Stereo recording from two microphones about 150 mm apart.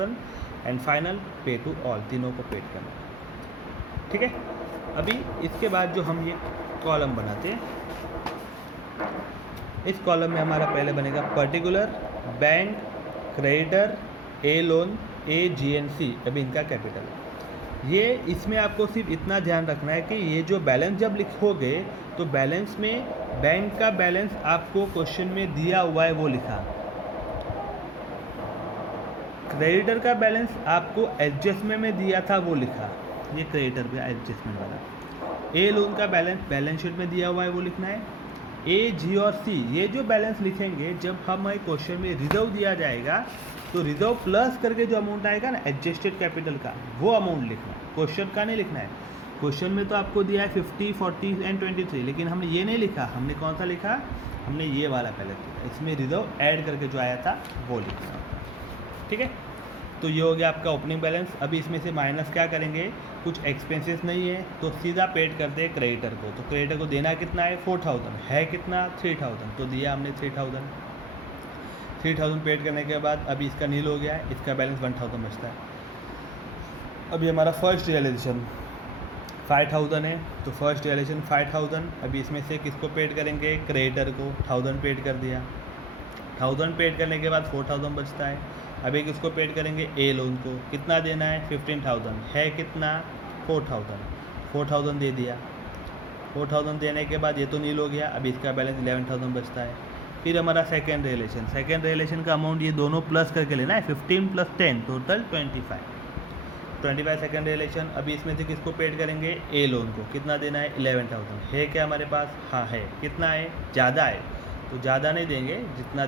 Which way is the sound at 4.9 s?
25° right (ahead or behind).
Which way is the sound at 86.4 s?
25° right (ahead or behind).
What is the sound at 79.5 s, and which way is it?
Speech, 25° right (ahead or behind).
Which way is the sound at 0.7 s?
25° right (ahead or behind).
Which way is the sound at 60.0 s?
25° right (ahead or behind).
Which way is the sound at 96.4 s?
25° right (ahead or behind).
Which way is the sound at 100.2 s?
25° right (ahead or behind).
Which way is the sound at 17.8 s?
25° right (ahead or behind).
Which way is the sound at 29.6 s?
20° right (ahead or behind).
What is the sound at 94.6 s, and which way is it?
Speech, 30° right (ahead or behind).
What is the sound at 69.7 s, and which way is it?
Speech, 25° right (ahead or behind).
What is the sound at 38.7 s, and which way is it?
Speech, 25° right (ahead or behind).